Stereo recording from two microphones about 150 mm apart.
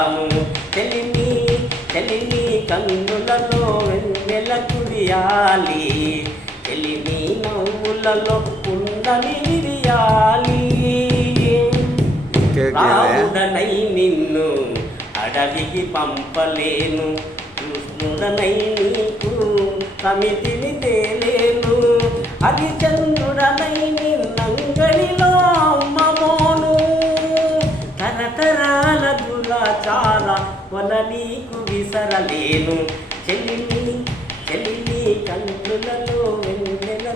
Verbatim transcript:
తెలిని తెలిని కన్నులలో వెన్నెల కురియాలి, తెలిని నవ్వులలో పున్నమి విరియాలి. రాముడనై నిన్ను అడవికి పంపలేను, కృష్ణుడనై నీకు సమితిని తేలేను, హరిచంద్రుడనై నిన్నంగడిలో అమ్మమోను. తరతరాల దురాచార వల నీకు విసరలేను, చెల్లిని చెల్లిని కన్నులలో వెన్నెల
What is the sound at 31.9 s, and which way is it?
Music, 10° left (ahead or behind).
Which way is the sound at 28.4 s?
10° left (ahead or behind).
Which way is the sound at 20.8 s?
15° left (ahead or behind).